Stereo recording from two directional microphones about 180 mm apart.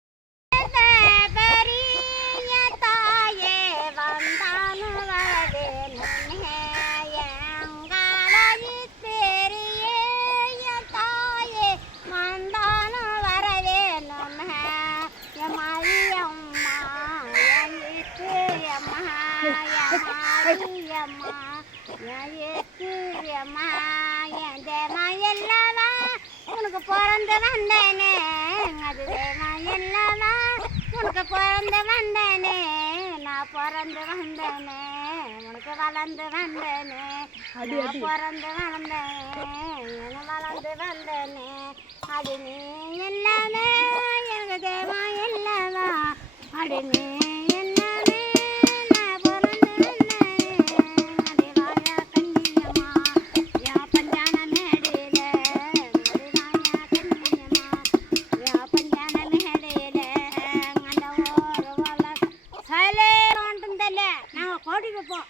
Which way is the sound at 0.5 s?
15° left (ahead or behind).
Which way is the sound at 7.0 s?
15° left (ahead or behind).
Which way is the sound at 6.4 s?
15° left (ahead or behind).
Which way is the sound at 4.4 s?
10° left (ahead or behind).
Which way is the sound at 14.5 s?
15° left (ahead or behind).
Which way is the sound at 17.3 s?
60° left (ahead or behind).